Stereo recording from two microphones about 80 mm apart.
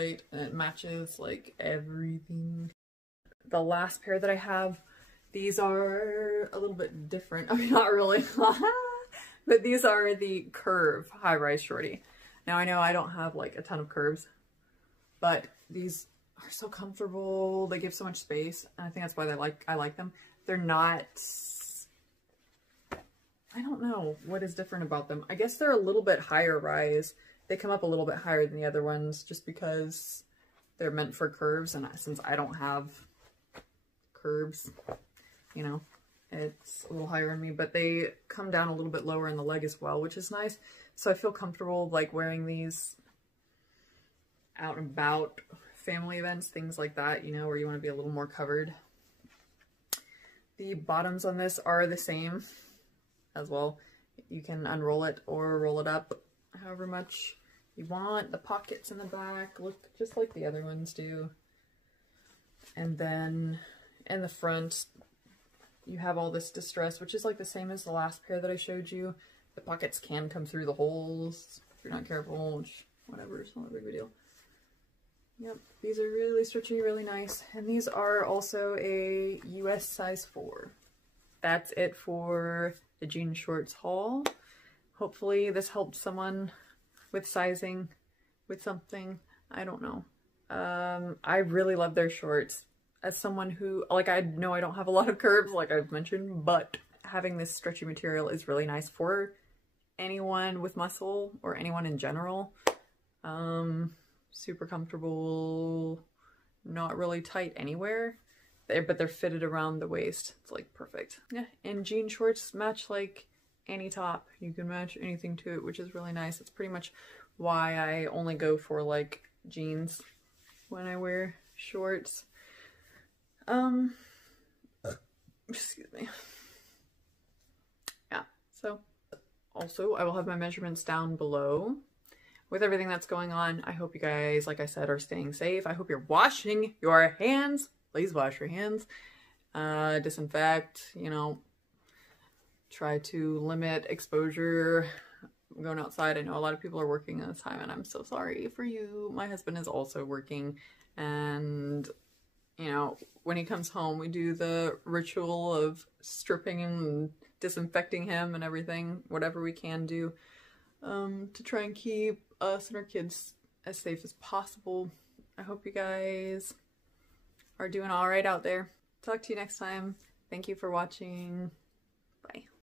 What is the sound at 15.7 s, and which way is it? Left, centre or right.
Speech, left.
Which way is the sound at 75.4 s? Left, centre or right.
Left.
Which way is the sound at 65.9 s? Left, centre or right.
Left.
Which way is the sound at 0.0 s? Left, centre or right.
Left.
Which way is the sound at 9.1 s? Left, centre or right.
Left.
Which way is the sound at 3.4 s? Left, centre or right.
Left.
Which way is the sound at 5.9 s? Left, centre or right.
Left.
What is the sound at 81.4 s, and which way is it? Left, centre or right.
Speech, left.